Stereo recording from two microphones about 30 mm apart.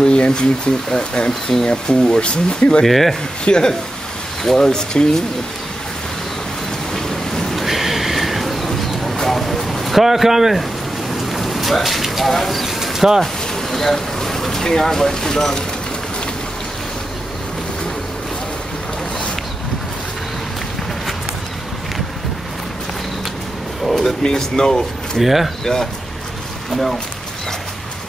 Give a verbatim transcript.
emptying, uh, emptying a pool or something like yeah. that. Yeah. Water is clean. Car coming. What? Car. Hang on, but it's too long. Oh, that means no. Yeah? Yeah. No.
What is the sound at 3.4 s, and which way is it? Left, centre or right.
Speech, left.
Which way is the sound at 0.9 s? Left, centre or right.
Left.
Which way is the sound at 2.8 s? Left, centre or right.
Centre.